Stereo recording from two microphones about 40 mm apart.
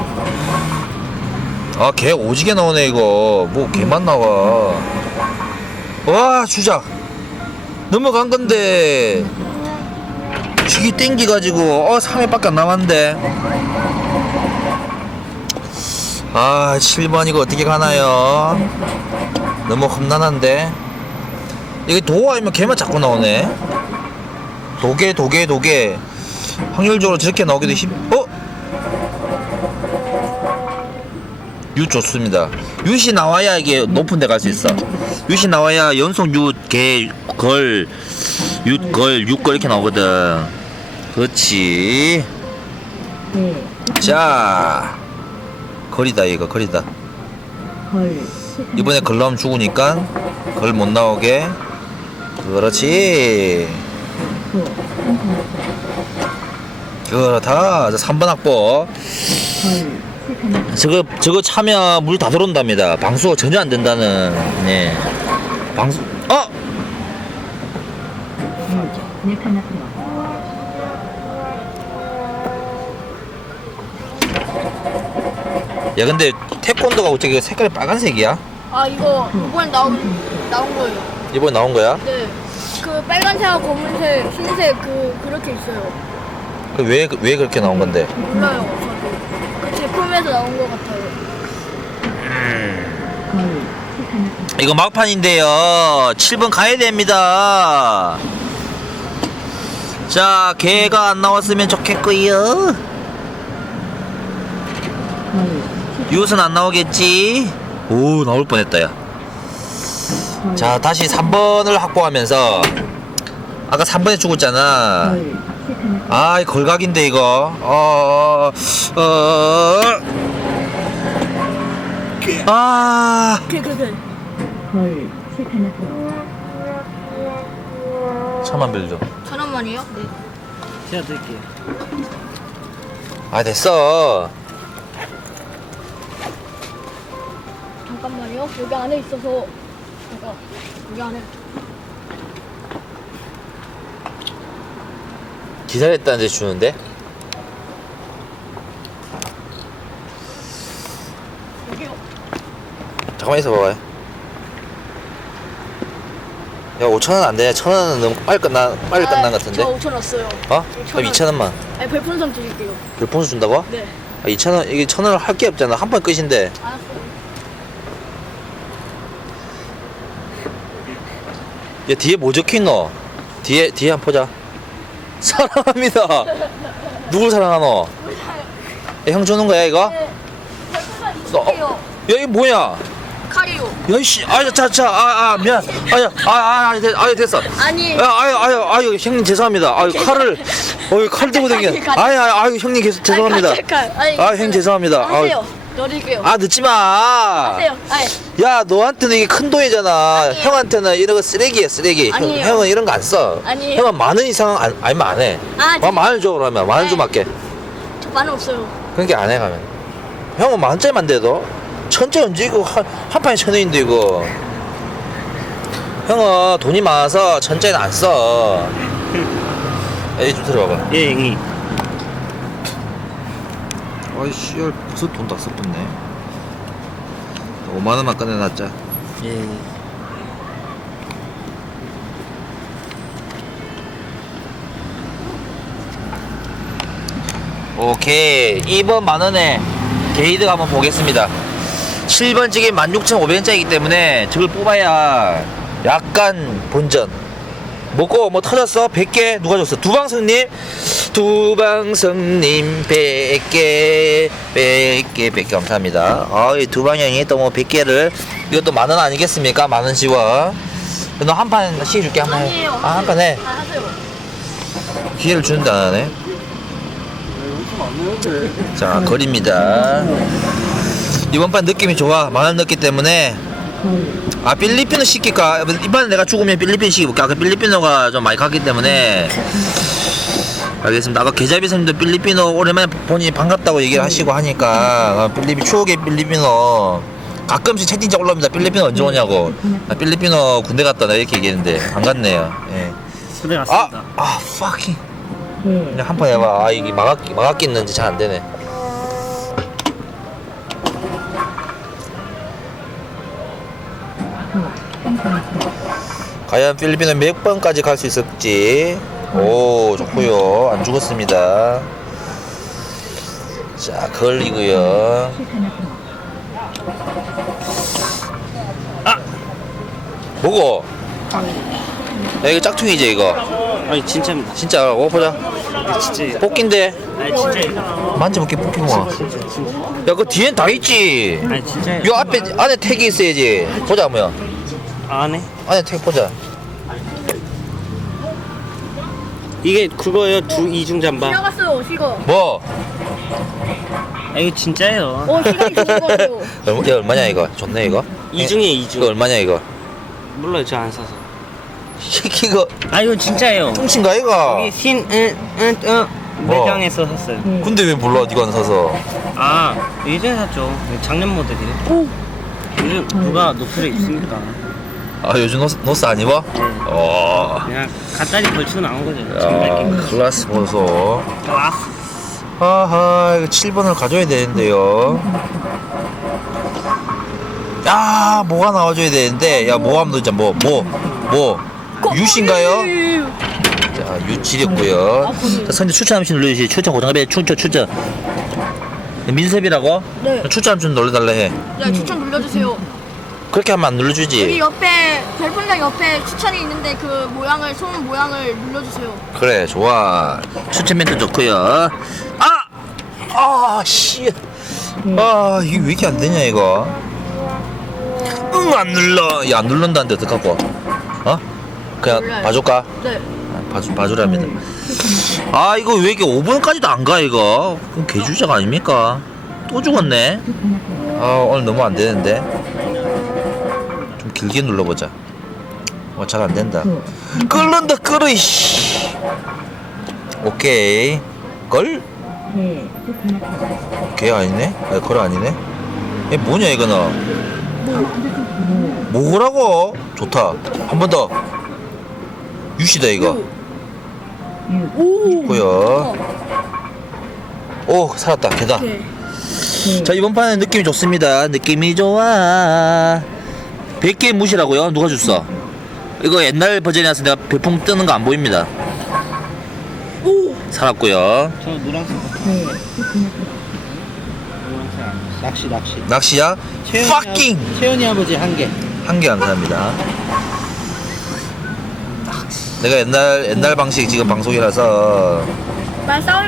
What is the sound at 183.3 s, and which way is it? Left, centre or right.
Speech, centre.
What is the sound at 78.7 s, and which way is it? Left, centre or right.
Speech, right.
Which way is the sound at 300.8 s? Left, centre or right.
Centre.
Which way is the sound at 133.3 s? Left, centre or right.
Centre.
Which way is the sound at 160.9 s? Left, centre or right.
Centre.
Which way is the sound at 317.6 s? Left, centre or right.
Left.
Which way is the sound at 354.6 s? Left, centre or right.
Left.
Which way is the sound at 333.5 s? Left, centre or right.
Centre.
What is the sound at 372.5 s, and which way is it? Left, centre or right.
Speech, centre.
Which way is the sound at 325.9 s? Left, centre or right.
Centre.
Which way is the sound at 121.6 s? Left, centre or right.
Centre.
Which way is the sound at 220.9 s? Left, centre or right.
Centre.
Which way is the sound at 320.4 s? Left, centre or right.
Centre.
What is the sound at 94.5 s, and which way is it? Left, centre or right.
Speech, centre.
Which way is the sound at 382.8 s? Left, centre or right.
Right.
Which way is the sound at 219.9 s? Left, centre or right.
Right.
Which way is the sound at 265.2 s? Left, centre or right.
Centre.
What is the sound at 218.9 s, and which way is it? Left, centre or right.
Vehicle, right.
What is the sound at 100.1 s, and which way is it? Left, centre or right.
Speech, centre.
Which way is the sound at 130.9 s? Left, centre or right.
Centre.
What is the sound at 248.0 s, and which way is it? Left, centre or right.
Music, centre.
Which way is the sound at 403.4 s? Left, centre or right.
Centre.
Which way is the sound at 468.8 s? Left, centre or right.
Centre.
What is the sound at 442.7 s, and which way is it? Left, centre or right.
Speech, centre.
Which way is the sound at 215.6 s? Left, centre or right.
Centre.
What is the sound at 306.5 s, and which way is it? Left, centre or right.
Speech, centre.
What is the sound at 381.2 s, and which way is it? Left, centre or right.
Speech, centre.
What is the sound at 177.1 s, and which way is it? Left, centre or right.
Speech, centre.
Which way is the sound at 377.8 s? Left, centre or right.
Centre.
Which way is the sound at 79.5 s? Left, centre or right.
Centre.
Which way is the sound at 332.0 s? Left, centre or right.
Centre.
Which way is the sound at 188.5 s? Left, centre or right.
Centre.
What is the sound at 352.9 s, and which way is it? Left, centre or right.
Speech, left.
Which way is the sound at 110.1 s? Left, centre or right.
Centre.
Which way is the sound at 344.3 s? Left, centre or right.
Left.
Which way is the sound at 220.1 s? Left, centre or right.
Centre.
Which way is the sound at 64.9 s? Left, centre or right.
Right.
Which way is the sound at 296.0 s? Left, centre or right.
Centre.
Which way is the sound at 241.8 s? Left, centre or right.
Centre.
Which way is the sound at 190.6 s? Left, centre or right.
Centre.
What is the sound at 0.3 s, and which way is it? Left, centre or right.
Vehicle, centre.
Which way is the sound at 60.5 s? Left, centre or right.
Centre.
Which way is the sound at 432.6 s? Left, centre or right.
Right.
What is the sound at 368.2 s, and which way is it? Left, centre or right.
Speech, centre.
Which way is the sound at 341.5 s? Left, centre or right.
Right.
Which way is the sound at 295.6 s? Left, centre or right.
Right.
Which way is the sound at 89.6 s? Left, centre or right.
Right.